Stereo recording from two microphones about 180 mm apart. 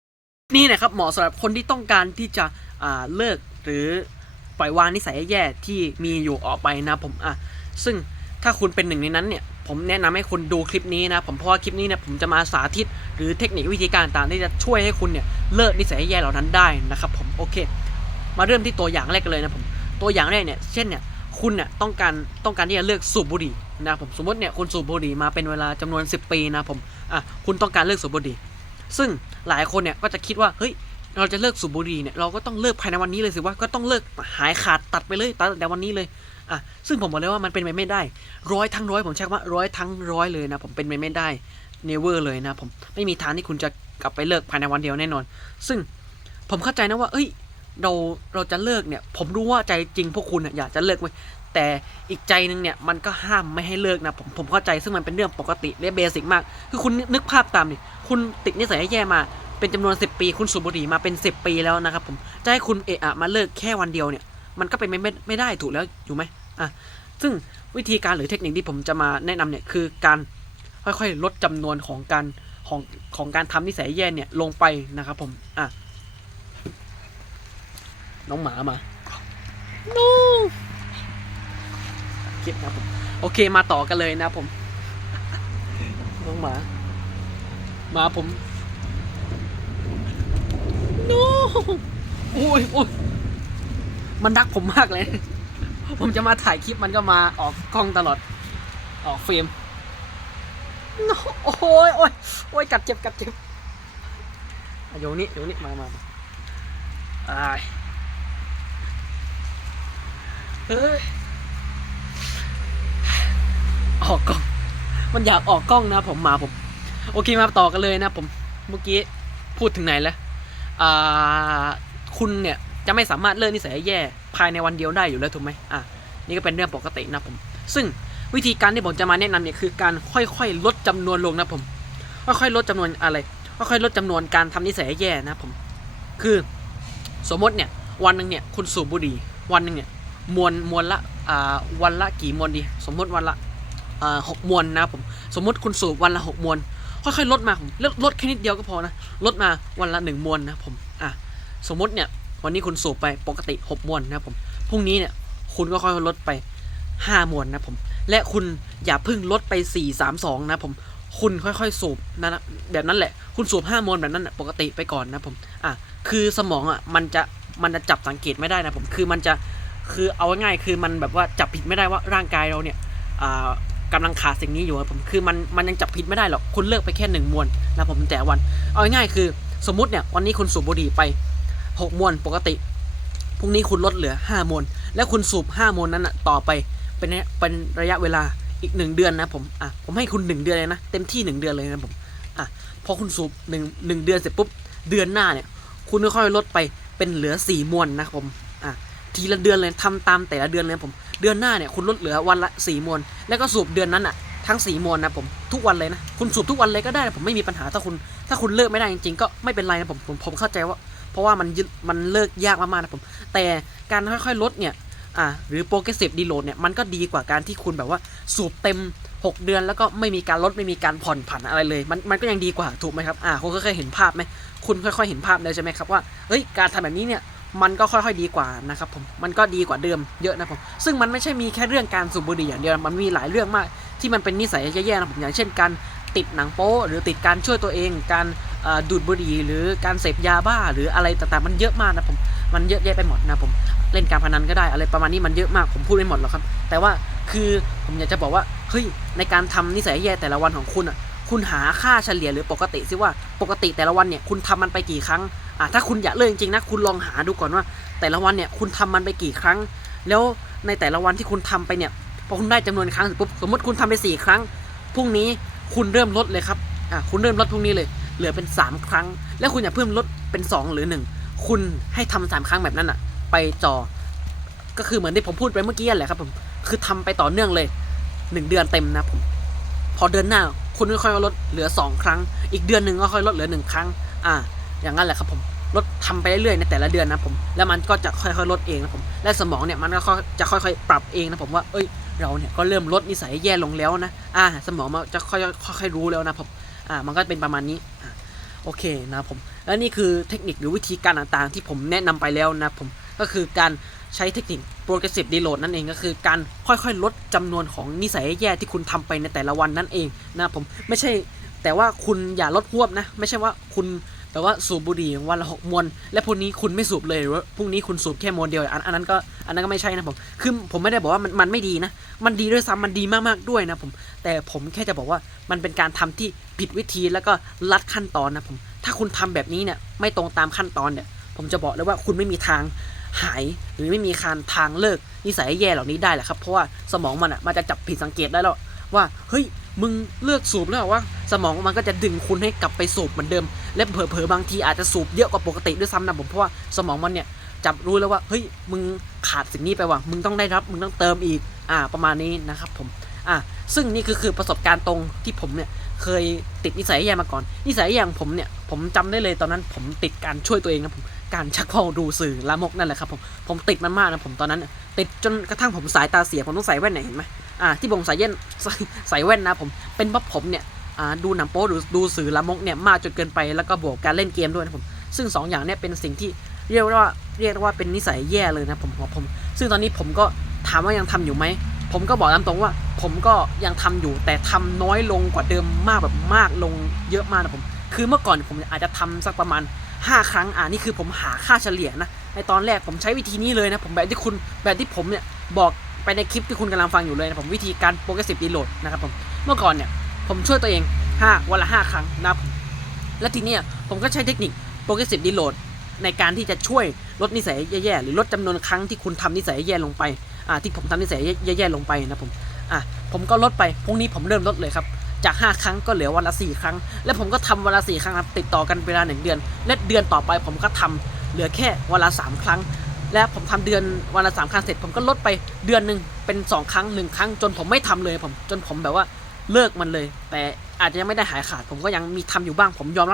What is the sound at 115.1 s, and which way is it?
Speech, 25° right (ahead or behind).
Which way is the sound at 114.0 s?
5° right (ahead or behind).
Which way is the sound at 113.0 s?
10° right (ahead or behind).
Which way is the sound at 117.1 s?
Centre (ahead or behind).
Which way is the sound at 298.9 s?
10° right (ahead or behind).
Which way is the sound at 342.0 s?
10° right (ahead or behind).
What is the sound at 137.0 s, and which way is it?
Speech, 5° right (ahead or behind).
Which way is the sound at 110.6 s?
60° right (ahead or behind).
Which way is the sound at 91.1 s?
35° right (ahead or behind).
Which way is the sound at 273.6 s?
10° right (ahead or behind).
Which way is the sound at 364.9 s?
5° right (ahead or behind).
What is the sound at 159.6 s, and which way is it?
Speech, centre (ahead or behind).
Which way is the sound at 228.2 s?
10° right (ahead or behind).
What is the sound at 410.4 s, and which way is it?
Speech, 5° right (ahead or behind).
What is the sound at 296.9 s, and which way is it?
Speech, 5° right (ahead or behind).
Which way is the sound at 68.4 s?
5° right (ahead or behind).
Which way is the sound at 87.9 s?
30° right (ahead or behind).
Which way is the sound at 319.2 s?
10° right (ahead or behind).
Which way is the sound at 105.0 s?
10° right (ahead or behind).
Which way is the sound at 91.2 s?
30° right (ahead or behind).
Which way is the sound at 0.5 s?
10° right (ahead or behind).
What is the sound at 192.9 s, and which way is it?
Speech, 10° right (ahead or behind).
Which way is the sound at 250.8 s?
10° right (ahead or behind).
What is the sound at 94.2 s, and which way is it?
Speech, 15° right (ahead or behind).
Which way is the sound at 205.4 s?
10° right (ahead or behind).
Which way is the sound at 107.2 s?
10° left (ahead or behind).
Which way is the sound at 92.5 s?
35° right (ahead or behind).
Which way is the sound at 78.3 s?
25° left (ahead or behind).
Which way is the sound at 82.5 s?
Centre (ahead or behind).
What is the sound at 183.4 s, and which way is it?
Speech, 10° right (ahead or behind).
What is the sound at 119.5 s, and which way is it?
Speech, centre (ahead or behind).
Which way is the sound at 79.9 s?
45° left (ahead or behind).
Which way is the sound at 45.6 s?
Centre (ahead or behind).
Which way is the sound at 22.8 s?
5° right (ahead or behind).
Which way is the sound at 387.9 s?
10° right (ahead or behind).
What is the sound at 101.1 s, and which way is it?
Speech, 20° right (ahead or behind).